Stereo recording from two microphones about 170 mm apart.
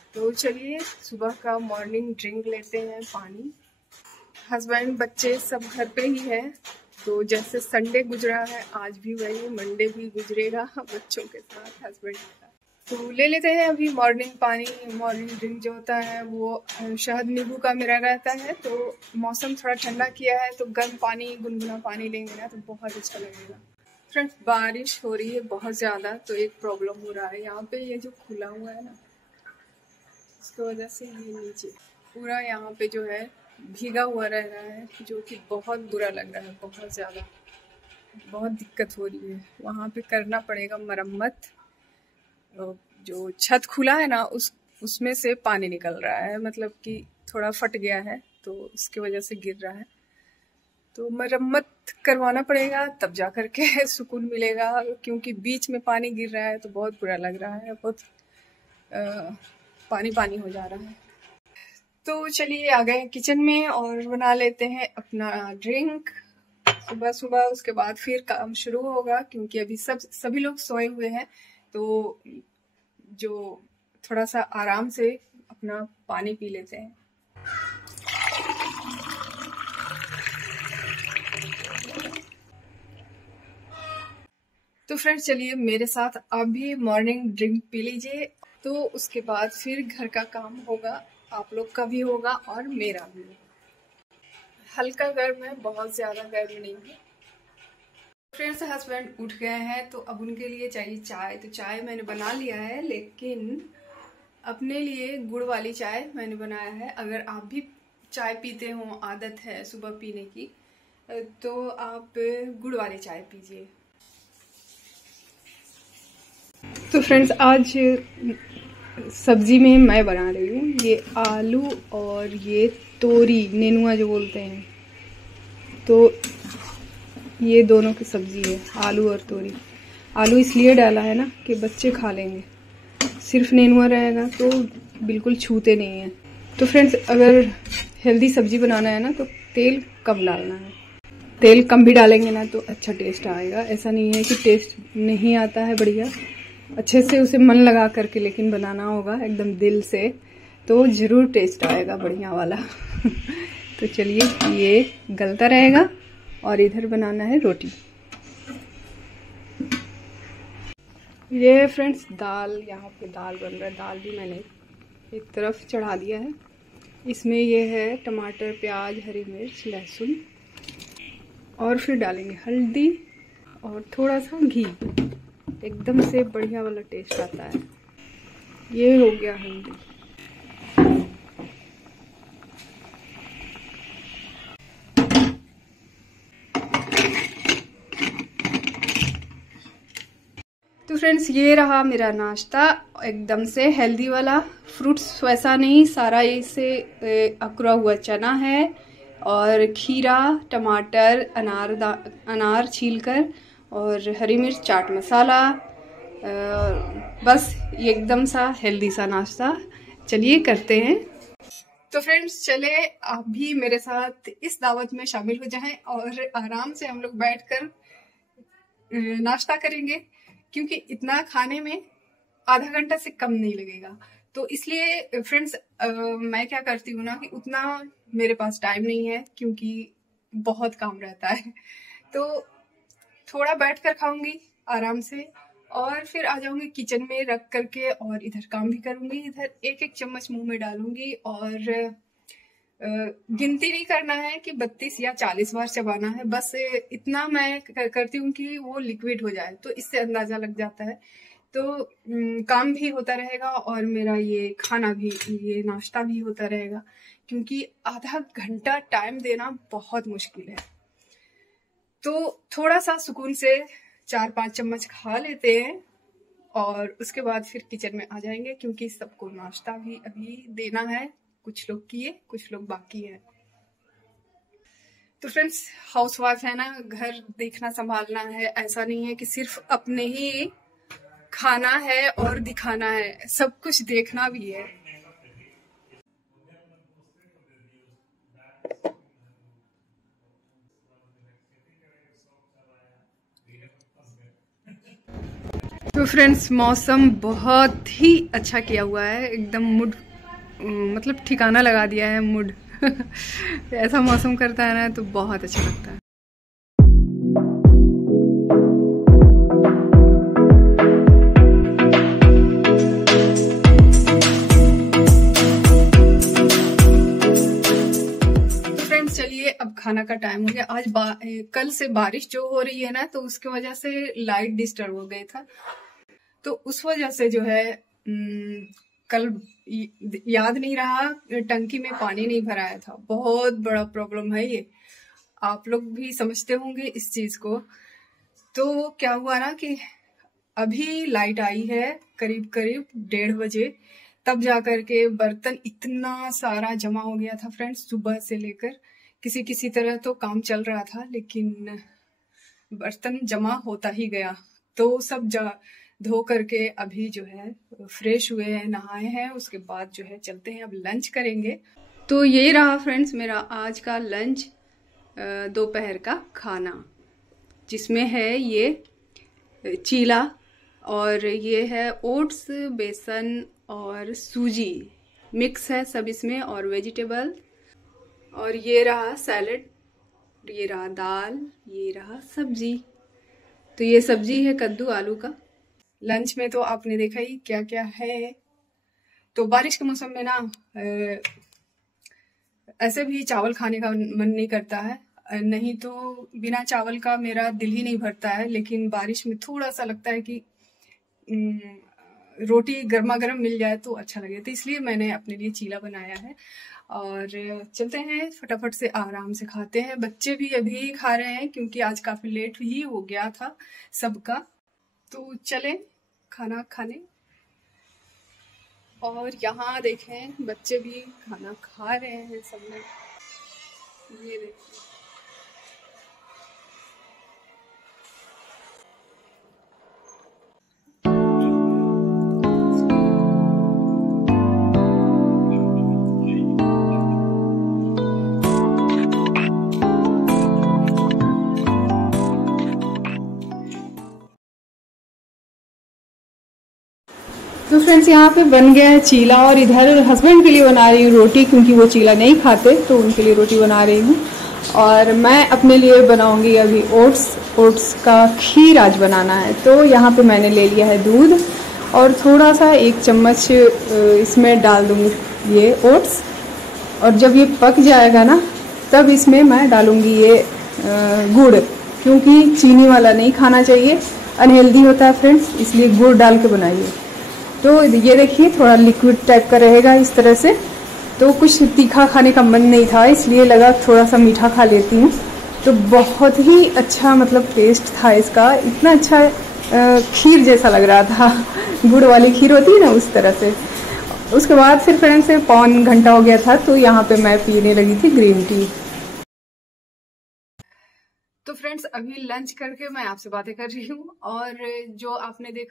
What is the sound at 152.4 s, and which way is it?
A woman's voice, centre (ahead or behind).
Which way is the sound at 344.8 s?
Centre (ahead or behind).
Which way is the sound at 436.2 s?
Centre (ahead or behind).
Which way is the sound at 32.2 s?
Centre (ahead or behind).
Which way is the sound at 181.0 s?
Centre (ahead or behind).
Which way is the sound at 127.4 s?
Centre (ahead or behind).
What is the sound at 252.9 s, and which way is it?
Speech, centre (ahead or behind).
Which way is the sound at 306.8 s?
Centre (ahead or behind).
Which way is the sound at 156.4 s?
15° right (ahead or behind).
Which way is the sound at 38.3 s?
5° right (ahead or behind).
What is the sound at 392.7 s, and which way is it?
Speech, centre (ahead or behind).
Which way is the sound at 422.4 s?
Centre (ahead or behind).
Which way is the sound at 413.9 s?
5° left (ahead or behind).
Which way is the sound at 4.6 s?
Centre (ahead or behind).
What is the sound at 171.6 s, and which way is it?
Speech, centre (ahead or behind).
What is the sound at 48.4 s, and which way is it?
Speech, centre (ahead or behind).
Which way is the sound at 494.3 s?
15° left (ahead or behind).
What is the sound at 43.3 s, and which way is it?
Speech, centre (ahead or behind).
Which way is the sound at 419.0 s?
Centre (ahead or behind).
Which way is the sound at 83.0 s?
Centre (ahead or behind).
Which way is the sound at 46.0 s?
Centre (ahead or behind).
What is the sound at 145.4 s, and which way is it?
A woman's voice, centre (ahead or behind).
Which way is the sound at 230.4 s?
Centre (ahead or behind).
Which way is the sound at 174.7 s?
10° left (ahead or behind).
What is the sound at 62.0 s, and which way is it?
A woman's voice, centre (ahead or behind).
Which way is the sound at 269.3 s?
15° left (ahead or behind).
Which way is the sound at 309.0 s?
Centre (ahead or behind).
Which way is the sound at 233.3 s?
Centre (ahead or behind).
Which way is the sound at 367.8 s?
5° left (ahead or behind).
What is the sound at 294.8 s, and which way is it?
A woman's voice, centre (ahead or behind).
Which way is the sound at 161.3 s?
Centre (ahead or behind).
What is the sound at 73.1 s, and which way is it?
Speech, centre (ahead or behind).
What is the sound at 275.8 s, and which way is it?
A woman's voice, centre (ahead or behind).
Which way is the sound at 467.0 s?
20° left (ahead or behind).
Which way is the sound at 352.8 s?
Centre (ahead or behind).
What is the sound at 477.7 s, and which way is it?
A woman's voice, 15° left (ahead or behind).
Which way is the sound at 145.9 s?
15° right (ahead or behind).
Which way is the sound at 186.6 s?
Centre (ahead or behind).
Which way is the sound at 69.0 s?
Centre (ahead or behind).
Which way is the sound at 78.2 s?
Centre (ahead or behind).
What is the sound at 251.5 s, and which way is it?
A woman's voice, 5° left (ahead or behind).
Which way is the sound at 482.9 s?
15° left (ahead or behind).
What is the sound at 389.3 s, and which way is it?
Speech, centre (ahead or behind).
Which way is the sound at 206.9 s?
Centre (ahead or behind).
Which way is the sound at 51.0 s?
5° left (ahead or behind).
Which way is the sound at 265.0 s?
15° left (ahead or behind).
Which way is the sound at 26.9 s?
15° right (ahead or behind).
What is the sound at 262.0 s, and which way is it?
Speech, centre (ahead or behind).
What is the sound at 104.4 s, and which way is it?
A woman's voice, 5° right (ahead or behind).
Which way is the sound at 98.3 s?
Centre (ahead or behind).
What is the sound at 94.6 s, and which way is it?
A woman's voice, centre (ahead or behind).